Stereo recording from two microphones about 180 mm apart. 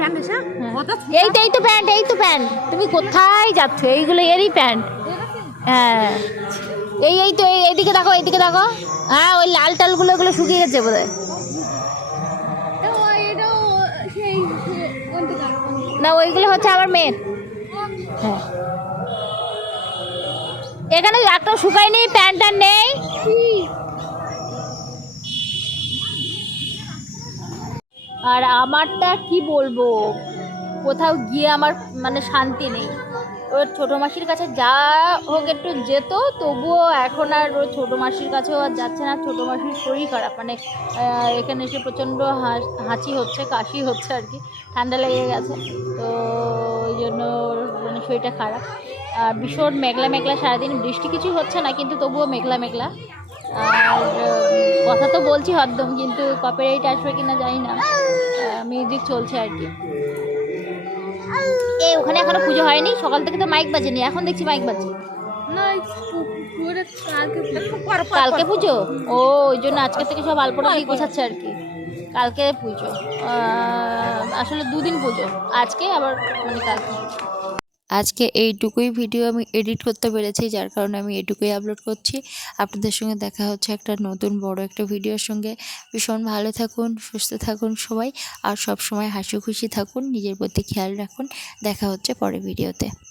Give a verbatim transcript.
এইটাই তো প্যান্ট, এই তো প্যান্ট। তুমি কোথায় যাচ্ছ? এইগুলো এরই প্যান্ট। হ্যাঁ এই এই তো এইদিকে দেখো, এইদিকে দেখো। হ্যাঁ ওই লাল টালগুলো ওগুলো শুকিয়ে গেছে বোধ হয়। না ওইগুলো হচ্ছে আবার মেয়ের। হ্যাঁ এখানে একটা শুকায়নি, প্যান্ট আর নেই। আর আমারটা কি বলবো, কোথাও গিয়ে আমার মানে শান্তি নেই। ওর ছোটো মাসির কাছে যা হোক একটু যেত, তবুও এখন আর ওর ছোটো মাসির কাছেও আর যাচ্ছে না। ছোটো মাসির শরীর খারাপ, মানে এখানে এসে প্রচণ্ড হাঁচি হচ্ছে, কাশি হচ্ছে আর কি, ঠান্ডা লেগে গেছে, তো ওই জন্য মানে শরীরটা খারাপ। আর ভীষণ মেঘলা মেঘলা সারাদিন, বৃষ্টি কিছুই হচ্ছে না কিন্তু তবুও মেঘলা মেঘলা। আর কথা তো বলছি হরদম, কিন্তু কপিরাইট আসবে কিনা জানি না, মিউজিক চলছে আর কি। এই ওখানে এখনো পুজো হয়নি, সকাল থেকে তো মাইক বাজেনি, এখন দেখছি মাইক বাজছে। কালকে পুজো, ও ওই জন্য আজকে থেকে সব আলপনা দিয়ে গোছাচ্ছে আর কি। কালকে পুজো, আসলে দুদিন পুজো, আজকে আবার মানে কালকে। আজকে এইটুকুই ভিডিও আমি এডিট করতে পেরেছি, যার কারণে আমি এইটুকুই আপলোড করছি। আপনাদের সঙ্গে দেখা হচ্ছে একটা নতুন বড় একটা ভিডিওর সঙ্গে। ভীষণ ভালো থাকুন, সুস্থ থাকুন সবাই, আর সব সময় হাসি খুশি থাকুন, নিজের প্রতি খেয়াল রাখুন। দেখা হচ্ছে পরের ভিডিওতে।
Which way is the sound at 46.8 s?
5° right (ahead or behind).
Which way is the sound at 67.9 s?
Centre (ahead or behind).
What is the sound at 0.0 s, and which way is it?
A woman's voice, 15° right (ahead or behind).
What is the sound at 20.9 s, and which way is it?
A woman's voice, 10° left (ahead or behind).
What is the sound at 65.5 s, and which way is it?
Music, 65° right (ahead or behind).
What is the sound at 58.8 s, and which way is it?
A woman's voice, 5° right (ahead or behind).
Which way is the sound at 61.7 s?
5° right (ahead or behind).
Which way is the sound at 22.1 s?
5° left (ahead or behind).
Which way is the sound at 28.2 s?
10° right (ahead or behind).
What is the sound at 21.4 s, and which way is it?
A woman's voice, 5° right (ahead or behind).